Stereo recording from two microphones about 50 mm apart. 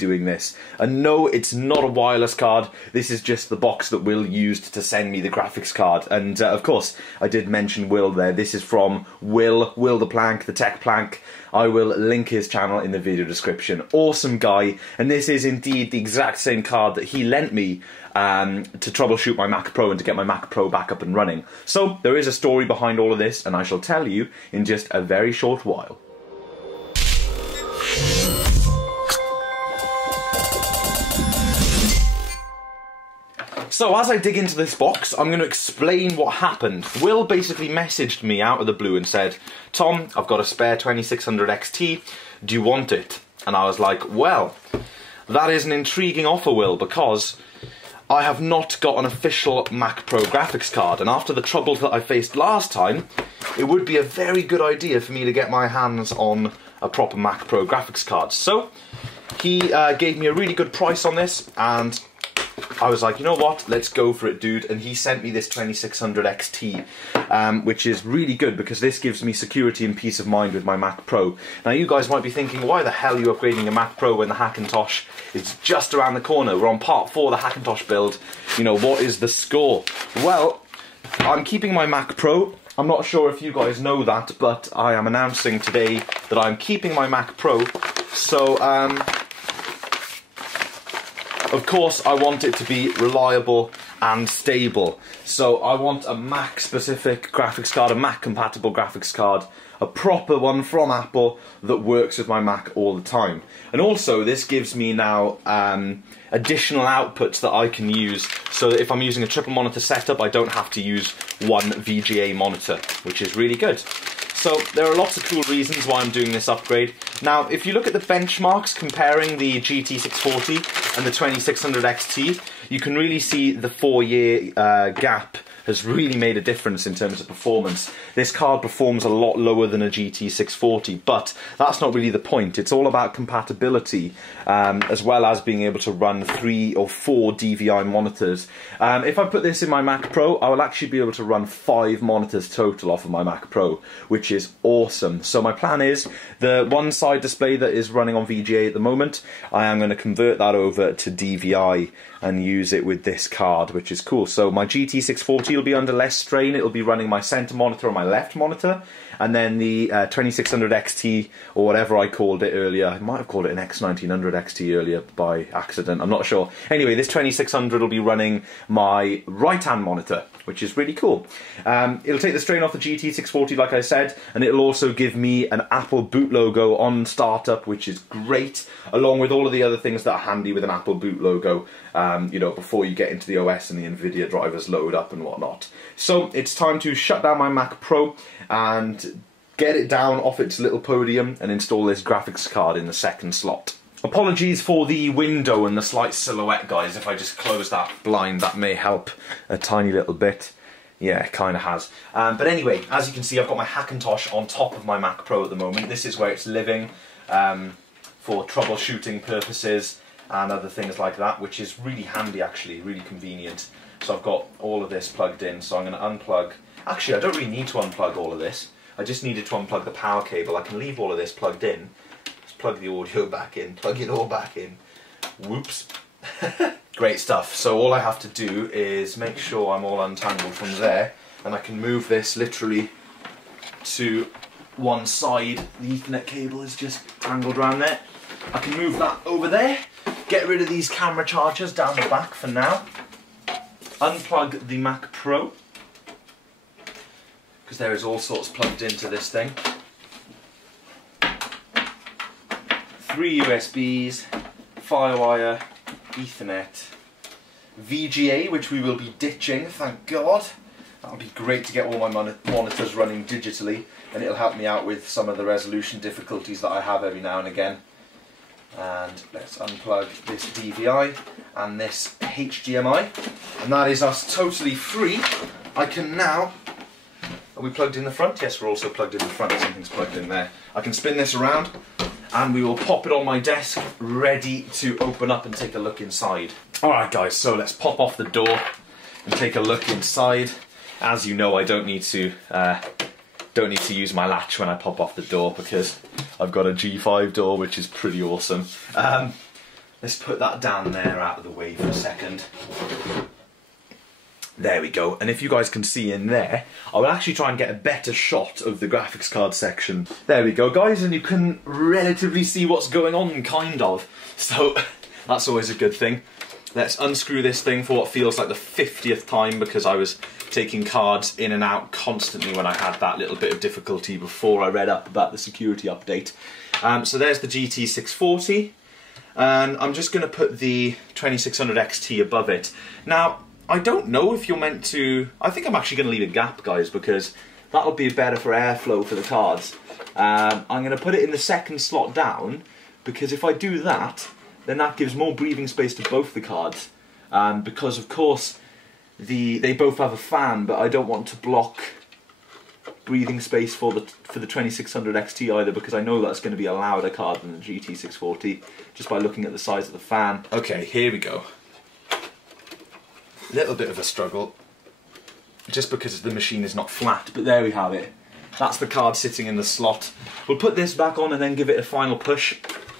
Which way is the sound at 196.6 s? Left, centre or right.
Right.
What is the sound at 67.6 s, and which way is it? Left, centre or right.
Speech, left.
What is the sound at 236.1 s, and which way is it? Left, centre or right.
Speech, centre.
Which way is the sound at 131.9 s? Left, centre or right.
Left.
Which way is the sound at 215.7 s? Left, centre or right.
Centre.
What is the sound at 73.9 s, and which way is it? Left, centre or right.
Speech, centre.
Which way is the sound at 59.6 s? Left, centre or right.
Left.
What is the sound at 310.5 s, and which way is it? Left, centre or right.
Speech, left.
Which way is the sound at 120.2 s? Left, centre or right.
Centre.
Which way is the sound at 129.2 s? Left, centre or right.
Left.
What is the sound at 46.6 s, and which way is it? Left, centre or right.
Speech, left.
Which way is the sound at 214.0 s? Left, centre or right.
Right.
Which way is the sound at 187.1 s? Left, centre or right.
Left.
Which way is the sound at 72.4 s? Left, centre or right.
Centre.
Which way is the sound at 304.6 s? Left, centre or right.
Left.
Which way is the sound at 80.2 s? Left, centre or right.
Centre.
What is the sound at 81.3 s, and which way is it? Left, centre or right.
Speech, left.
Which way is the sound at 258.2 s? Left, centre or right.
Centre.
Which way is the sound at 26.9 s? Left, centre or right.
Centre.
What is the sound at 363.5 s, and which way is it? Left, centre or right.
Speech, centre.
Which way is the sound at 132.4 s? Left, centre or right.
Left.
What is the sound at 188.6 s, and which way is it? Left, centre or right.
Speech, left.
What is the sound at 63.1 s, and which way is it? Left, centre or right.
Speech, centre.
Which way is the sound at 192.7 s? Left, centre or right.
Left.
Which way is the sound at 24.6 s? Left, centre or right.
Left.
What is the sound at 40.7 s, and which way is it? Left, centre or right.
Speech, centre.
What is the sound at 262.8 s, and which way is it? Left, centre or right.
Speech, centre.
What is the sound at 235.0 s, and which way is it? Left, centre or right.
Speech, right.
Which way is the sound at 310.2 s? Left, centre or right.
Centre.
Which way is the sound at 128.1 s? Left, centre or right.
Left.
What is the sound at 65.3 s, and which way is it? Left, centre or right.
Speech, left.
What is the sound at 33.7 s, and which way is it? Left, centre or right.
Speech, left.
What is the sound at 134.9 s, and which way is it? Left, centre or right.
Speech, left.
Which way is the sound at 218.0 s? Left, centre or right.
Centre.